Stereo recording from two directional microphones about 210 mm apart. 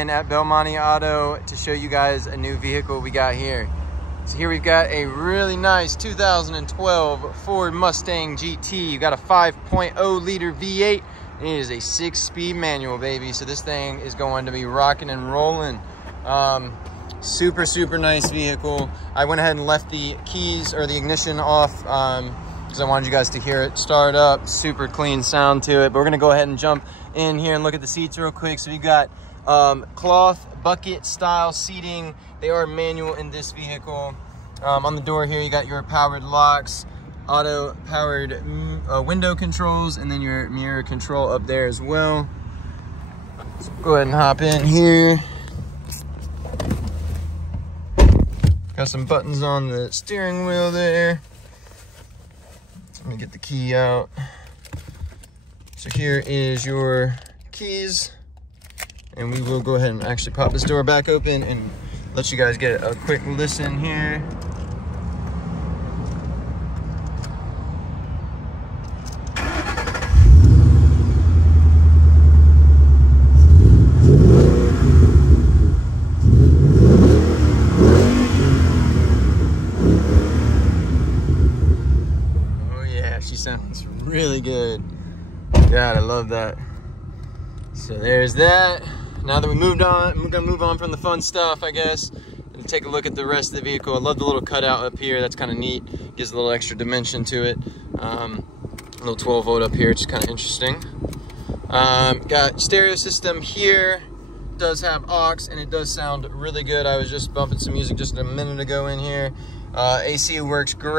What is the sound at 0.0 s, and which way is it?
Speech, 10° left (ahead or behind).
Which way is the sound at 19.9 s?
25° left (ahead or behind).